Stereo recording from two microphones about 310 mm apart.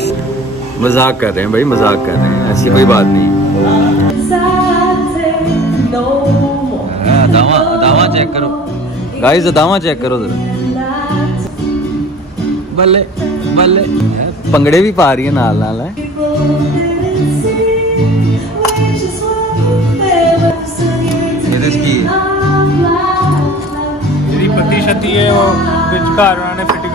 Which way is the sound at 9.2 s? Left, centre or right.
Centre.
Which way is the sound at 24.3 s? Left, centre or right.
Left.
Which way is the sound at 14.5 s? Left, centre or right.
Centre.